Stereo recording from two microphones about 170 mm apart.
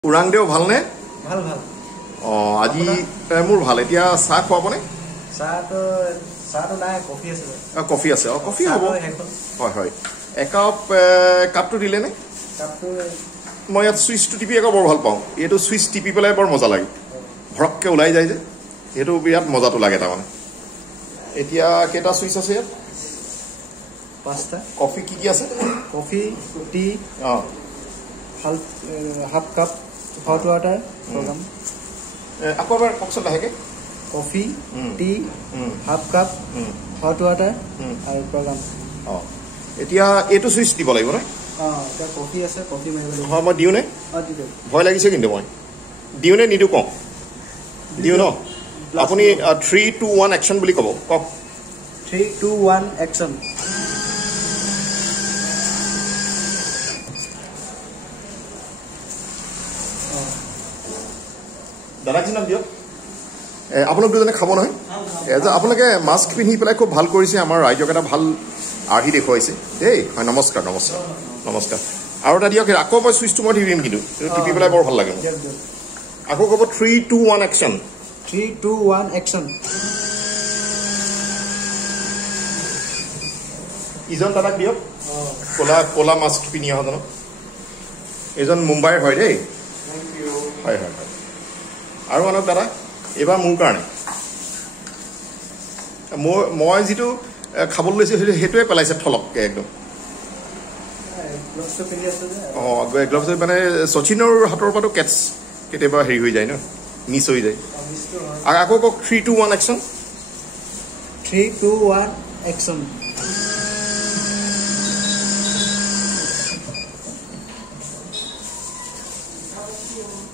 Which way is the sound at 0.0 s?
5° left (ahead or behind).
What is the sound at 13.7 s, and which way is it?
A man's voice, 5° left (ahead or behind).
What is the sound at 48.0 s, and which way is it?
A man's voice, 5° right (ahead or behind).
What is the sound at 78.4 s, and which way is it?
Speech, 40° right (ahead or behind).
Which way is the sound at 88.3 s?
10° right (ahead or behind).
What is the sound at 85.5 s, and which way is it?
A man's voice, 5° left (ahead or behind).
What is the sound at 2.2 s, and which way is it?
A man's voice, 10° left (ahead or behind).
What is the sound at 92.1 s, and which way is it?
A man's voice, centre (ahead or behind).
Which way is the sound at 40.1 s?
5° left (ahead or behind).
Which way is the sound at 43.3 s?
5° right (ahead or behind).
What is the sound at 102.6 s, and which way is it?
A man's voice, centre (ahead or behind).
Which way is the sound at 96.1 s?
5° left (ahead or behind).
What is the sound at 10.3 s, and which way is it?
A man's voice, 10° left (ahead or behind).